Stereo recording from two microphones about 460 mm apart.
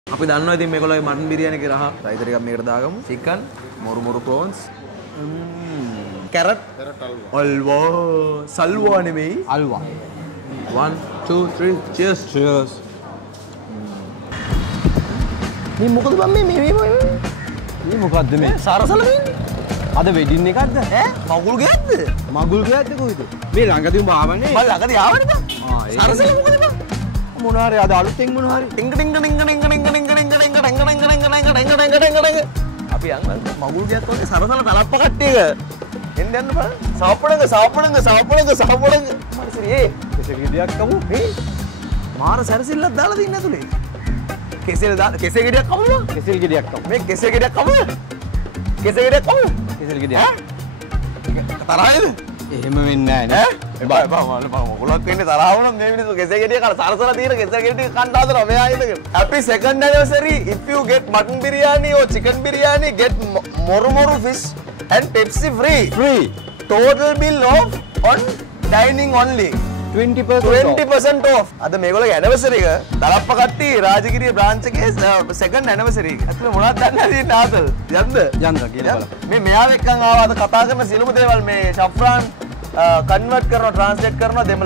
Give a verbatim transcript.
අපි දන්නවා ඉතින් මේගොල්ලෝගේ මටන් බිරියානි එක රහ. රයිස් ටිකක් මේකට දාගමු. Chicken, මොරු මොරු prawns. carrot carrot alwa salwa නෙමෙයි alwa one two three cheers cheers මේ මොකද බම් මේ මේ මේ මොකද්ද මේ සාරසල වෙන්නේ අද වෙඩින් එකක්ද ඈ මගුල් ගෑද්ද මගුල් ගෑද්ද කොයිද මේ ළඟදී උඹ ආවනේ මම ළඟදී ආවනේ බං ආ සාරසල මොකද බං මොනවා හරි අද අලුතෙන් මොනවා හරි ටින්ග ටින්ග ටින්ග ටින්ග ටින්ග ටින්ග ටින්ග ටින්ග ටින්ග ටින්ග ටින්ග ටින්ග ටින්ග ටින්ග අපි යන්න මගුල් ගෑත් වගේ සරසල තලප්ප කට්ටිය එන්න යන්න බලන්න සාප්පඩංග සාප්පඩංග සාප්පඩංග සාප්පඩංග මරසිරි ඒ කෙසෙල් ගෙඩියක් කමු මේ මාර සැරසිල්ලක් දාලා තින්නේ ඇතුලේ කෙසෙල් දාලා කෙසෙල් ගෙඩියක් කමුද කෙසෙල් ගෙඩියක් කමු මේ කෙසෙල් ගෙඩියක් කමුද කෙසෙල් ගෙඩියක් කමුද කෙසෙල් ගෙඩියක් තරහයිද එහෙම වෙන්නේ නැහැ නේ බා බා මල බා මොකලක් වෙන්නේ තරහ වුණොත් මේ මිනිස්සු කෙසෙල් ගෙඩිය කාලා සරසලා තියෙන කෙසෙල් ගෙඩිය කන්න හදනවා මෙයා ඉඳගෙන happy second anniversary if you get mutton biryani or chicken biryani get moru moru fish and Pepsi free. Free. Total bill off on dining only. twenty percent twenty percent off. අද මේගොල්ලෝගේ anniversary එක දලප්ප කට්ටි Rajagiriya branch එකේ second anniversary එක. ඇත්තට මොනවද දන්නේ නැති ආතල්. යන්න. යන්න කියලා බලන්න. මේ මෙයාව එක්කන් ආවා අද කතා කරන සියලුම දේවල් මේ ෂෆ්රාන් කන්වර්ට් කරනවා translate කරනවා දෙමළ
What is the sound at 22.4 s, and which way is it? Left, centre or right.
Speech, left.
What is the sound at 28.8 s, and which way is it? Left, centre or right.
Speech, right.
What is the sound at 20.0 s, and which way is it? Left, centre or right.
Speech, left.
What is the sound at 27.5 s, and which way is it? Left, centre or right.
Speech, left.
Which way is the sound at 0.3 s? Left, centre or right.
Right.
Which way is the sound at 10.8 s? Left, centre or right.
Right.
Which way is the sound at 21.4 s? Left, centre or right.
Right.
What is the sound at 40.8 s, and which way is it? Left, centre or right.
Speech, left.